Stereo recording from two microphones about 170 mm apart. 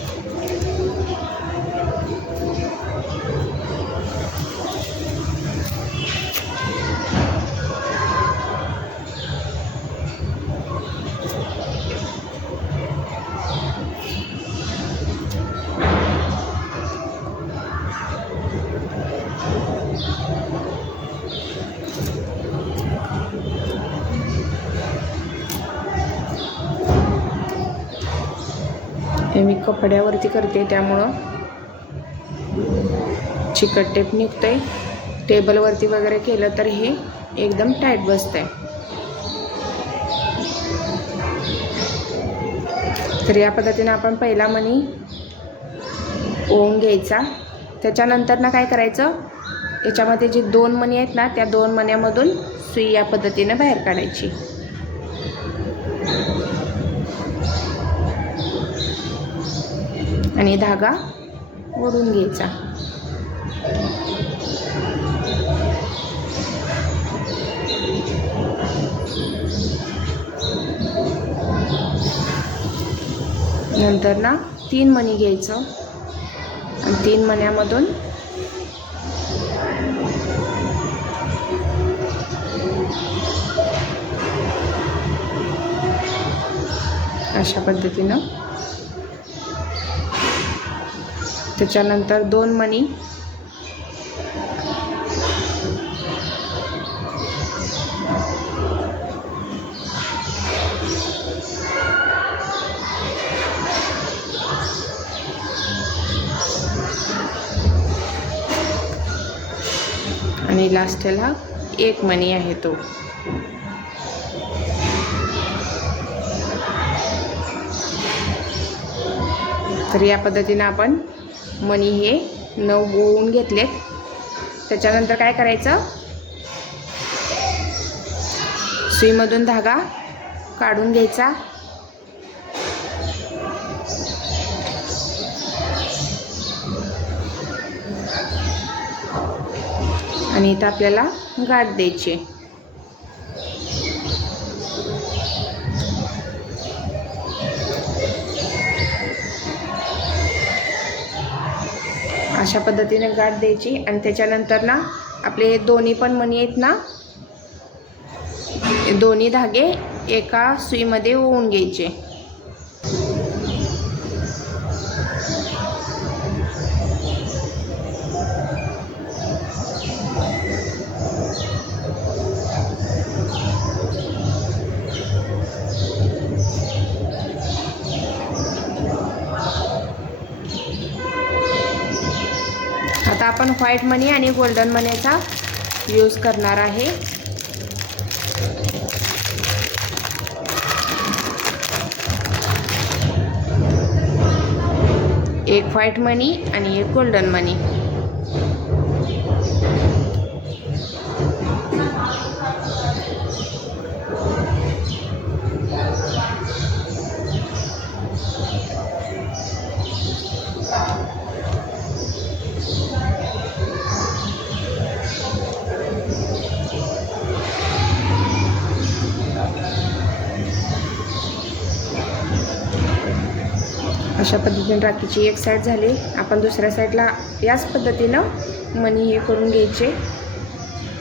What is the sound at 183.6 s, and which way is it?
Speech, 80° left.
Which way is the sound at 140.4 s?
70° left (ahead or behind).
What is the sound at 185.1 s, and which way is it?
A woman's voice, 85° left.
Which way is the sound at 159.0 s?
75° left (ahead or behind).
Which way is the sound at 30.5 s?
70° left (ahead or behind).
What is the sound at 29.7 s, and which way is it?
A woman's voice, 55° left (ahead or behind).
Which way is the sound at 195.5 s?
80° left.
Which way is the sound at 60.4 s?
65° left (ahead or behind).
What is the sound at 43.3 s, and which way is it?
A woman's voice, 65° left (ahead or behind).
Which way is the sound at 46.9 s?
65° left (ahead or behind).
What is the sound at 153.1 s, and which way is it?
A woman's voice, 50° left (ahead or behind).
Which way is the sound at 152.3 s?
70° left (ahead or behind).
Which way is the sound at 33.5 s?
70° left (ahead or behind).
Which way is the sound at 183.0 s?
70° left (ahead or behind).